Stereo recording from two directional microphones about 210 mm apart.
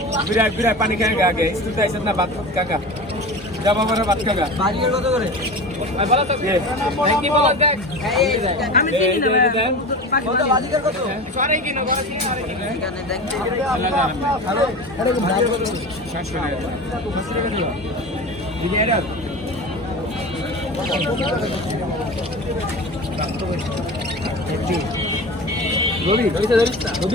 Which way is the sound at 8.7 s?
40° left (ahead or behind).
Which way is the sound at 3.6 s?
20° right (ahead or behind).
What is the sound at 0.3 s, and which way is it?
A man's voice, 10° right (ahead or behind).